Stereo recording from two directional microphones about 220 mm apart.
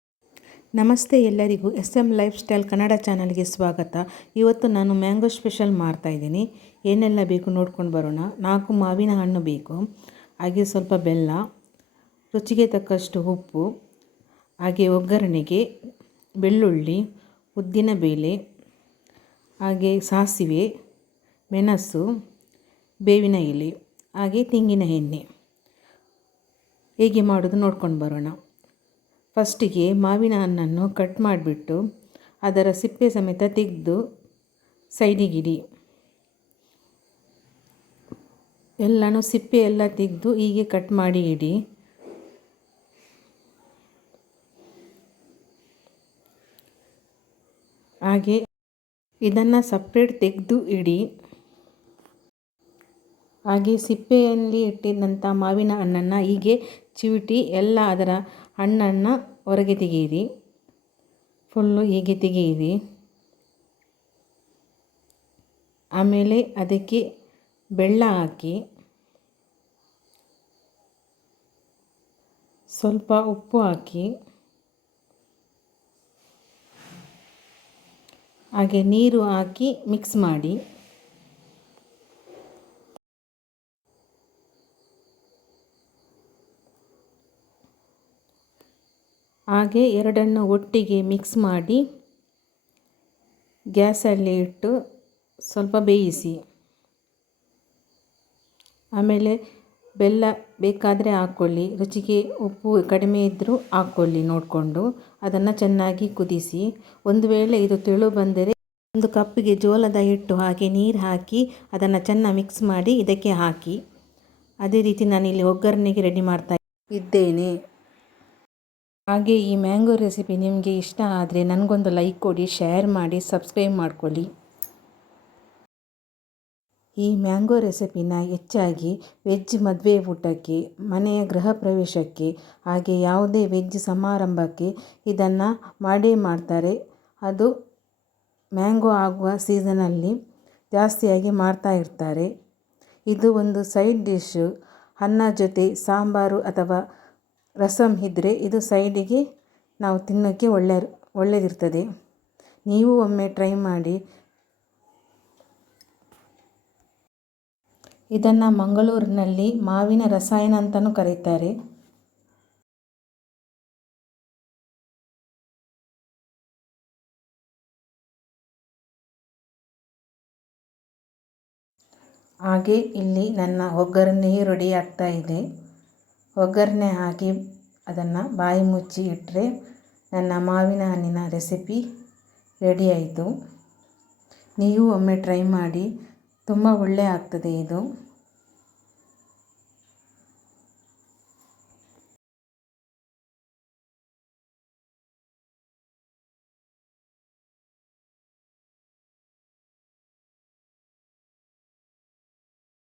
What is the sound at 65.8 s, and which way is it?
A woman's voice, 25° left (ahead or behind).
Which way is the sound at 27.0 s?
25° left (ahead or behind).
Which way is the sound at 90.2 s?
25° left (ahead or behind).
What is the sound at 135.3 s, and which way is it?
A woman's voice, 15° left (ahead or behind).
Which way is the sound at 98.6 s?
25° left (ahead or behind).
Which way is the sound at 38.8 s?
25° left (ahead or behind).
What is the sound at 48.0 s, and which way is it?
A woman's voice, 25° left (ahead or behind).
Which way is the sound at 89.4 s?
25° left (ahead or behind).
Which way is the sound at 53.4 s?
20° left (ahead or behind).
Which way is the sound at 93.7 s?
25° left (ahead or behind).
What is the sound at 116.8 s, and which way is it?
A woman's voice, 15° left (ahead or behind).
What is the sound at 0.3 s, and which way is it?
A woman's voice, 35° left (ahead or behind).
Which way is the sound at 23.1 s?
25° left (ahead or behind).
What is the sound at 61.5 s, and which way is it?
A woman's voice, 25° left (ahead or behind).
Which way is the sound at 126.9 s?
20° left (ahead or behind).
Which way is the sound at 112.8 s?
30° left (ahead or behind).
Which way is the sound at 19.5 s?
25° left (ahead or behind).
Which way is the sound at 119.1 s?
25° left (ahead or behind).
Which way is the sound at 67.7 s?
25° left (ahead or behind).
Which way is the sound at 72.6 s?
25° left (ahead or behind).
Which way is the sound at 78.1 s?
25° left (ahead or behind).